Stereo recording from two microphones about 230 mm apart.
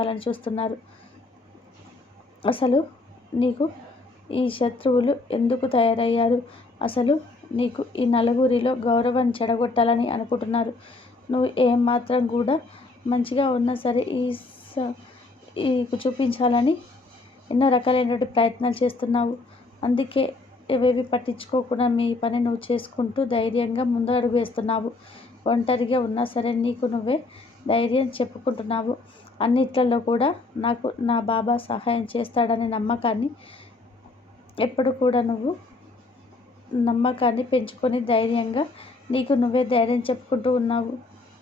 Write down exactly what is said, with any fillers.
చేయాలని చూస్తున్నారు. అసలు నీకు ఈ శత్రువులు ఎందుకు తయారయ్యారు? అసలు నీకు ఈ నలుగురిలో గౌరవం చెడగొట్టాలని అనుకుంటున్నారు. నువ్వు ఏమాత్రం కూడా మంచిగా ఉన్నా సరే ఈ ఈ చూపించాలని ఎన్నో రకాలైనటువంటి ప్రయత్నాలు చేస్తున్నావు. అందుకే ఏవేవి పట్టించుకోకుండా మీ పని నువ్వు చేసుకుంటూ ధైర్యంగా ముందు అడుగు వేస్తున్నావు. ఒంటరిగా ఉన్నా సరే నీకు నువ్వే ధైర్యం చెప్పుకుంటున్నావు. అన్నిట్లలో కూడా నాకు నా బాబా సహాయం చేస్తాడనే నమ్మకాన్ని ఎప్పుడు కూడా నువ్వు నమ్మకాన్ని పెంచుకొని ధైర్యంగా నీకు నువ్వే ధైర్యం చెప్పుకుంటూ ఉన్నావు.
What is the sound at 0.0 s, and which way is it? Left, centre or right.
A woman's voice, left.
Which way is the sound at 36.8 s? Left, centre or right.
Left.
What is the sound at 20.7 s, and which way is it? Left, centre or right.
Speech, left.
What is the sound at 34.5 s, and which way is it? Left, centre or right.
Speech, left.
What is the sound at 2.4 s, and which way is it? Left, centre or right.
A woman's voice, left.